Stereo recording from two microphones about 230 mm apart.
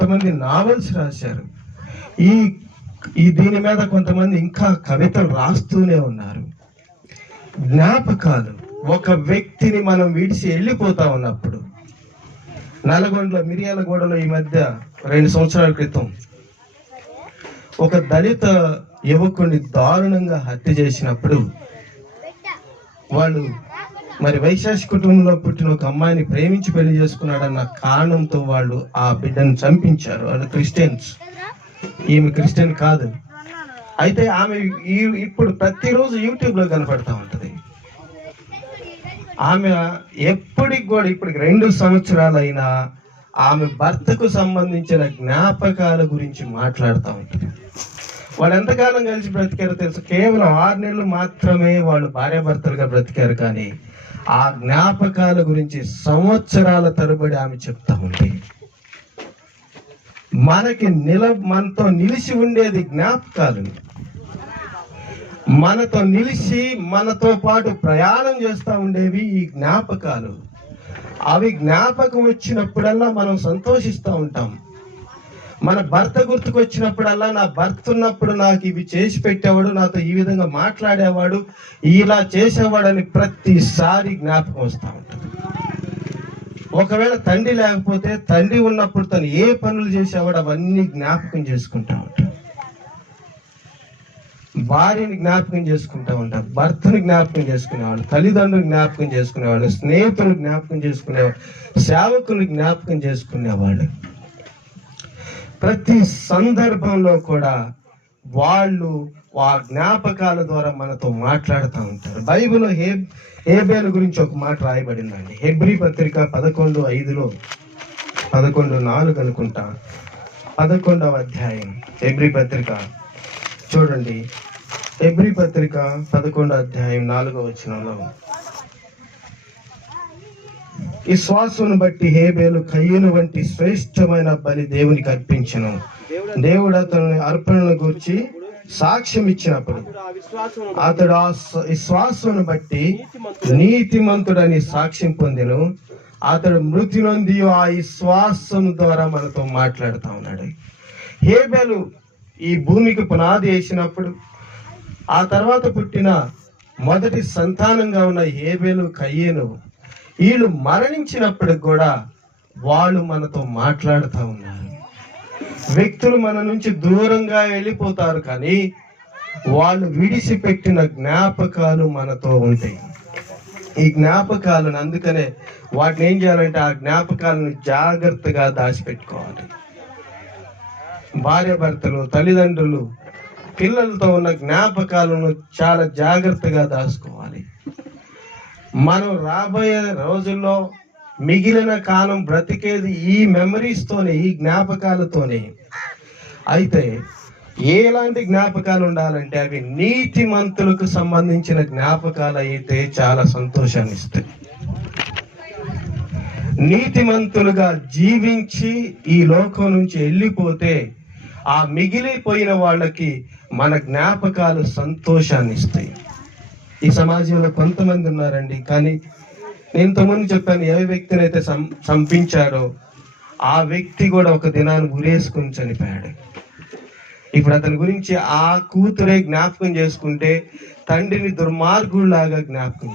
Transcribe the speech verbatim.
కొంతమంది నావెల్స్ రాశారు. ఈ ఈ దీని మీద కొంతమంది ఇంకా కవితలు రాస్తూనే ఉన్నారు. జ్ఞాపకాలు, ఒక వ్యక్తిని మనం విడిచి వెళ్ళిపోతా ఉన్నప్పుడు, నల్గొండలో మిర్యాలగూడలో ఈ మధ్య రెండు సంవత్సరాల క్రితం ఒక దళిత యువకుడిని దారుణంగా హత్య చేసినప్పుడు, వాళ్ళు మరి వైశాఖ కుటుంబంలో పుట్టిన ఒక అమ్మాయిని ప్రేమించి పెళ్లి చేసుకున్నాడన్న కారణంతో వాళ్ళు ఆ బిడ్డను చంపించారు. వాళ్ళు క్రిస్టియన్స్, ఈమె క్రిస్టియన్ కాదు. అయితే ఆమె ఇప్పుడు ప్రతిరోజు యూట్యూబ్లో కనపడతా ఉంటుంది. ఆమె ఎప్పటికి కూడా ఇప్పటికి రెండు సంవత్సరాలైనా ఆమె భర్తకు సంబంధించిన జ్ఞాపకాల గురించి మాట్లాడుతూ ఉంటుంది. వాళ్ళు ఎంతకాలం కలిసి బ్రతికారో తెలుసు. కేవలం ఆరు నెలలు మాత్రమే వాళ్ళు భార్యాభర్తలుగా బ్రతికారు, కానీ ఆ జ్ఞాపకాల గురించి సంవత్సరాల తరబడి ఆమె చెప్తా ఉంది. మనకి నిల మనతో నిలిచి ఉండేది జ్ఞాపకాలు. మనతో నిలిచి మనతో పాటు ప్రయాణం చేస్తూ ఉండేవి ఈ జ్ఞాపకాలు. అవి జ్ఞాపకం వచ్చినప్పుడల్లా మనం సంతోషిస్తూ ఉంటాం. మన భర్త గుర్తుకు వచ్చినప్పుడల్లా, నా భర్త ఉన్నప్పుడు నాకు ఇవి చేసి పెట్టేవాడు, నాతో ఈ విధంగా మాట్లాడేవాడు, ఇలా చేసేవాడని ప్రతిసారి జ్ఞాపకం వస్తూ ఉంటుంది. ఒకవేళ తండ్రి లేకపోతే తండ్రి ఉన్నప్పుడు తను ఏ పనులు చేసేవాడు అవన్నీ జ్ఞాపకం చేసుకుంటా ఉంటాం. భార్యని జ్ఞాపకం చేసుకుంటా ఉంటాం, భర్తని జ్ఞాపకం చేసుకునేవాళ్ళు, తల్లిదండ్రులు జ్ఞాపకం చేసుకునేవాళ్ళు, స్నేహితులు జ్ఞాపకం చేసుకునేవాళ్ళు, సేవకులు జ్ఞాపకం చేసుకునేవాళ్ళు. ప్రతి సందర్భంలో కూడా వాళ్ళు ఆ జ్ఞాపకాల ద్వారా మనతో మాట్లాడుతూ ఉంటారు. బైబిల్లో హే హేబేలు గురించి ఒక మాట రాయబడిందండి. హెబ్రీ పత్రిక పదకొండు ఐదులో పదకొండు నాలుగు అనుకుంటా పదకొండవ అధ్యాయం హెబ్రీ పత్రిక చూడండి. హెబ్రీ పత్రిక పదకొండవ అధ్యాయం నాలుగో వచనంలో, విశ్వాసును బట్టి హేబేలు కయ్యూను వంటి శ్రేష్టమైన బలి దేవునికి అర్పించెను. దేవుడు అతని అర్పణను గూర్చి సాక్ష్యం ఇచ్చినప్పుడు అతడు ఆ విశ్వాసును బట్టి నీతిమంతుడని సాక్ష్యం పొందెను. అతడు మృతి నొంది ఆ విశ్వాసం ద్వారా మనతో మాట్లాడుతూ ఉన్నాడు. హేబేలు ఈ భూమికి పునాది వేసినప్పుడు, ఆ తర్వాత పుట్టిన మొదటి సంతానంగా ఉన్న హేబేలు కయ్యూను వీళ్ళు మరణించినప్పటికి కూడా వాళ్ళు మనతో మాట్లాడుతూ ఉన్నారు. వ్యక్తులు మన నుంచి దూరంగా వెళ్ళిపోతారు, కానీ వాళ్ళు విడిచిపెట్టిన జ్ఞాపకాలు మనతో ఉంటాయి. ఈ జ్ఞాపకాలను అందుకనే వాటిని ఏం చేయాలంటే ఆ జ్ఞాపకాలను జాగ్రత్తగా దాచిపెట్టుకోవాలి. భార్య భర్తలు, తల్లిదండ్రులు, పిల్లలతో ఉన్న జ్ఞాపకాలను చాలా జాగ్రత్తగా దాచుకోవాలి. మనం రాబోయే రోజుల్లో మిగిలిన కాలం బ్రతికేది ఈ మెమరీస్తోనే, ఈ జ్ఞాపకాలతోనే. అయితే ఎలాంటి జ్ఞాపకాలు ఉండాలంటే అవి నీతిమంతులకు సంబంధించిన జ్ఞాపకాలు అయితే చాలా సంతోషాన్ని ఇస్తాయి. నీతిమంతులుగా జీవించి ఈ లోకం నుంచి వెళ్ళిపోతే ఆ మిగిలిపోయిన వాళ్ళకి మన జ్ఞాపకాలు సంతోషాన్ని ఇస్తాయి. ఈ సమాజంలో కొంతమంది ఉన్నారండి, కానీ నేను ఇంతకుముందు చెప్పాను, ఏ వ్యక్తిని అయితే సం చంపించారో ఆ వ్యక్తి కూడా ఒక దినాన్ని ఉరేసుకుని చనిపోయాడు. ఇప్పుడు అతని గురించి ఆ కూతురే జ్ఞాపకం చేసుకుంటే తండ్రిని దుర్మార్గుల్లాగా జ్ఞాపకం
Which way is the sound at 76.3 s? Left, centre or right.
Right.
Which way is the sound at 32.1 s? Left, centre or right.
Right.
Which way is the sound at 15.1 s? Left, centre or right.
Right.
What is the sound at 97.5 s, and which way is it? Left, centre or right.
A man's voice, right.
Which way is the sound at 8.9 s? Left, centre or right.
Right.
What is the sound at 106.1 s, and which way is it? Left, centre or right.
A man's voice, right.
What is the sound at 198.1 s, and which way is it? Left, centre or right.
A man's voice, right.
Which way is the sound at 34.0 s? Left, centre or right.
Right.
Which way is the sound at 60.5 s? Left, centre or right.
Right.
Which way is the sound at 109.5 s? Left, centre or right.
Right.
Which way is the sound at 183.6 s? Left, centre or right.
Right.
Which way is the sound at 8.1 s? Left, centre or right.
Right.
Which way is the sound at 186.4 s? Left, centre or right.
Right.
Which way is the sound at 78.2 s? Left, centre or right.
Right.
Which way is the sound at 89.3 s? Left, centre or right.
Right.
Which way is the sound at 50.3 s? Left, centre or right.
Right.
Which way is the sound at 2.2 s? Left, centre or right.
Right.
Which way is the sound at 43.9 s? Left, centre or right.
Right.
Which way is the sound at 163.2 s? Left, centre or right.
Right.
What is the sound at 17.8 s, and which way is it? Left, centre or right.
A man's voice, right.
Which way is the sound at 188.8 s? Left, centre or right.
Right.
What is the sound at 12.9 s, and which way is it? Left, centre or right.
A man's voice, right.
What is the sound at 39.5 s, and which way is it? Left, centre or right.
A man's voice, right.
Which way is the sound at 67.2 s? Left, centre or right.
Right.